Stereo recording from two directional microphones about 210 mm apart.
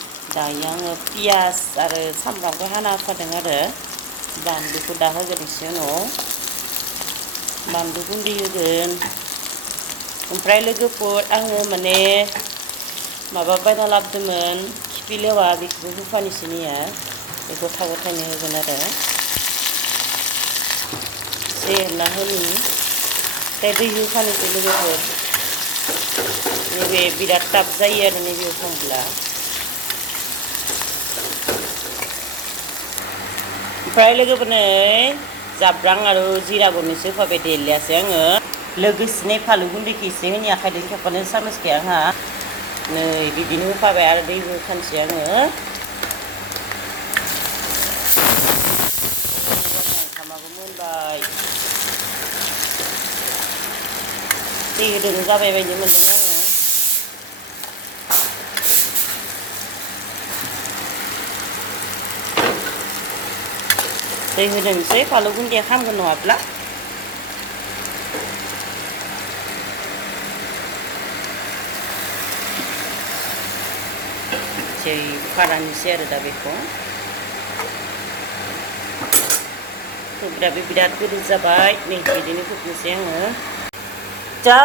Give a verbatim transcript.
दायो आङो पियास आरो सामब्रामखौ हाना होफादों आरो बानलुखौ दा होगोन एसे उनाव बानलु गुन्दै होगोन ओमफ्राय लोगोफोर आङो माने माबा बायना लाबोदोंमोन खिफि लेवा बेखौबो होफानोसैनिया बेखौ थाव गथायनो होगोन आरो एसे एरना होनि ओमफ्राय दै होफानोसै लोगोफोर नैबे बिराद टाप जायो आरो नैबे होखांब्ला ओमफ्राय लोगोफोर नै जाब्रां आरो जिरा गरनैसो होफाबाय देलियासै आङो लोगोसे फानलु गुन्दैखौ एसे होनि आखाइजों खेबखानो सामसखै आंहा नै बिदिनो होफाबाय आरो दैबो होखानोसै आङो ओंखामाबो मोनबाय दै होदों जाबाय बायदि मोनदों आङो दै होदोंसै फानलु गुन्दैया खामगोन नङाब्ला एसे फारानोसै आरो दा बेखौ खोबग्राबो बिराद गोदौ जाबाय नै बिदिनो खोबनोसै आङो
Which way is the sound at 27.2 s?
35° right (ahead or behind).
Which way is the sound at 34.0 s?
25° right (ahead or behind).